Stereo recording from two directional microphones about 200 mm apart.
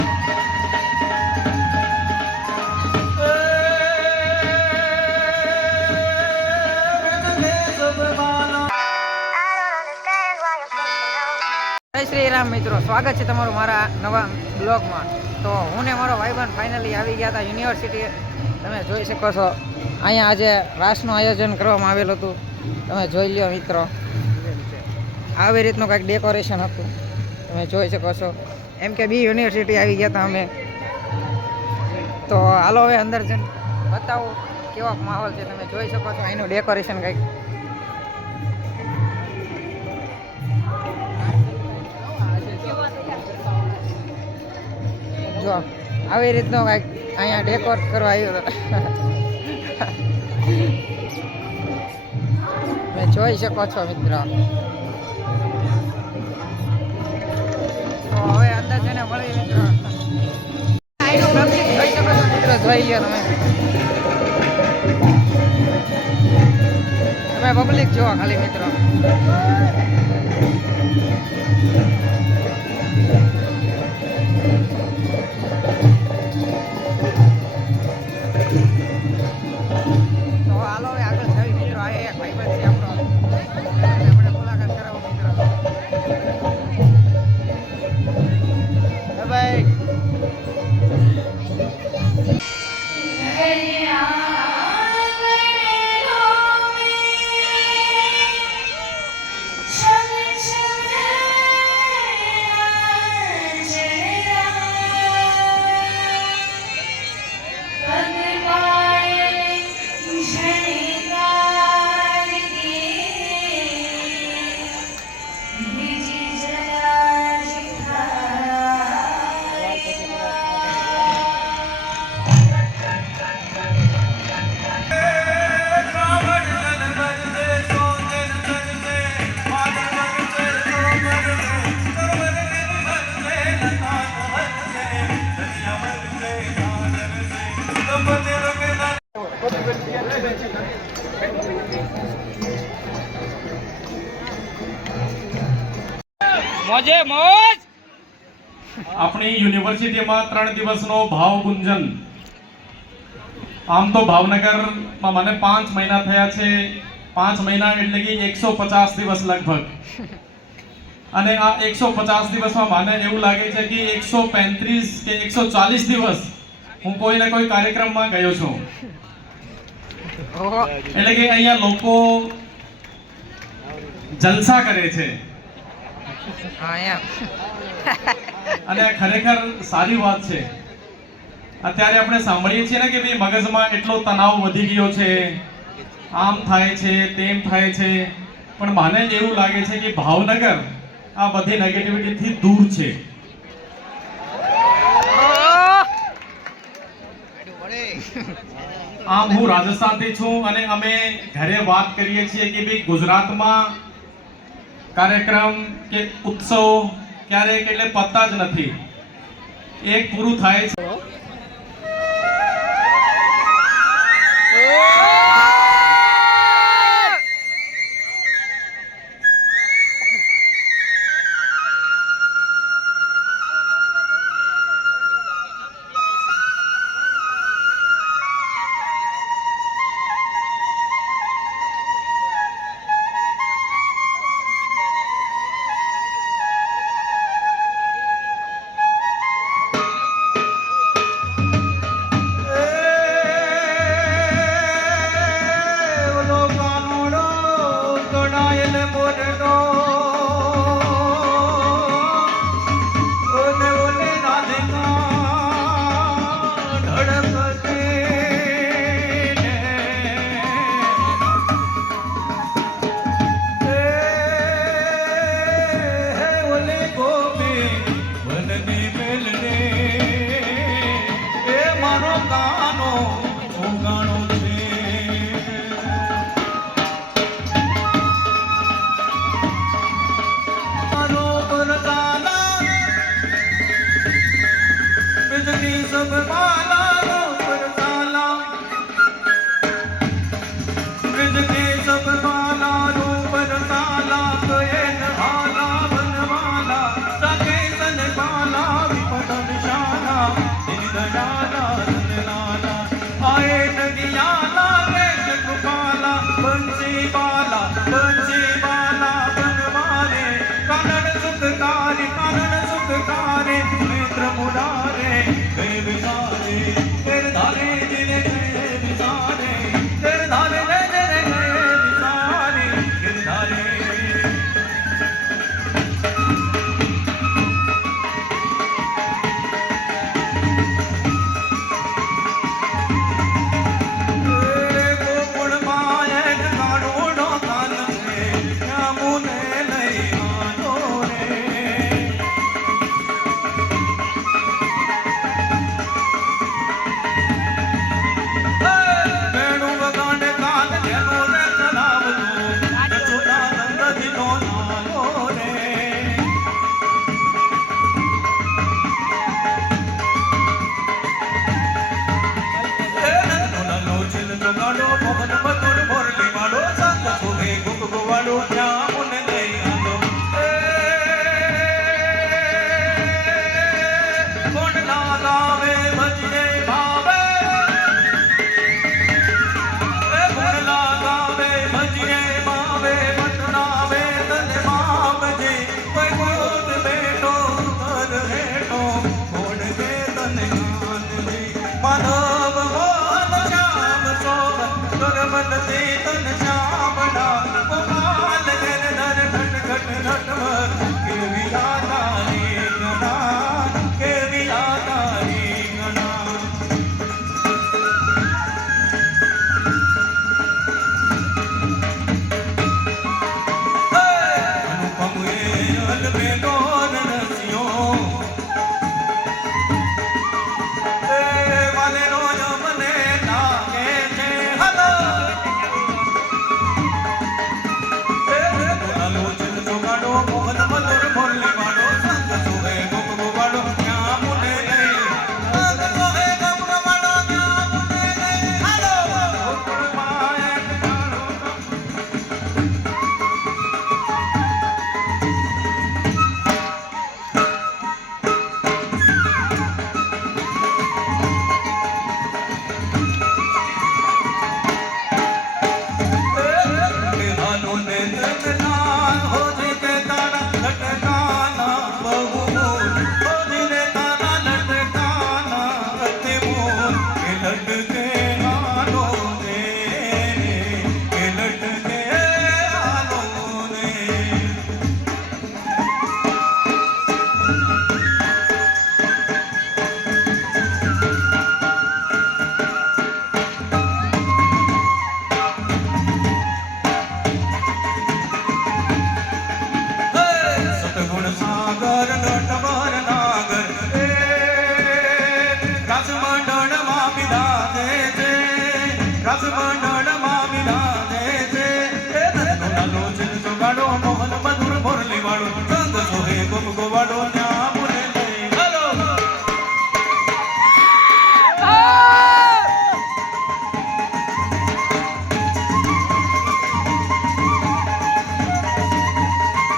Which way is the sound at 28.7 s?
50° left (ahead or behind).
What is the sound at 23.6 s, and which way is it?
Speech, 30° left (ahead or behind).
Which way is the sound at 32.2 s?
35° left (ahead or behind).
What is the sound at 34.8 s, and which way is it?
Speech, 5° left (ahead or behind).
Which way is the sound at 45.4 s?
20° left (ahead or behind).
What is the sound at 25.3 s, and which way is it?
Speech, 45° left (ahead or behind).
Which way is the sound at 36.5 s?
10° left (ahead or behind).